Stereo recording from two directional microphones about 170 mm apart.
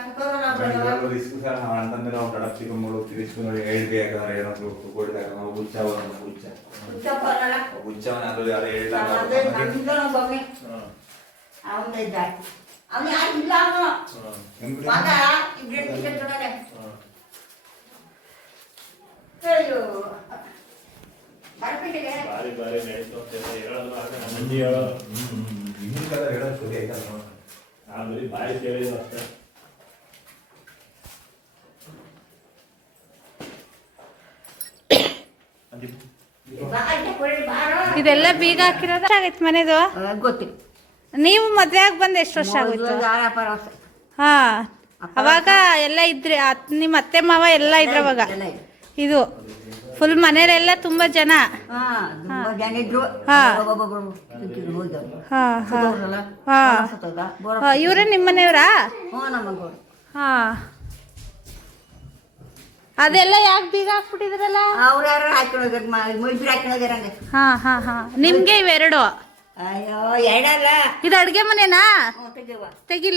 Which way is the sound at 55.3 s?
5° left (ahead or behind).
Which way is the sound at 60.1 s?
Centre (ahead or behind).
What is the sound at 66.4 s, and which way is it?
A woman's voice, 20° left (ahead or behind).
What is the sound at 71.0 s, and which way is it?
A woman's voice, 10° left (ahead or behind).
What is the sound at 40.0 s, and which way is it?
A woman's voice, 10° left (ahead or behind).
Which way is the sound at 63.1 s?
30° left (ahead or behind).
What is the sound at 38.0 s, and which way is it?
A woman's voice, centre (ahead or behind).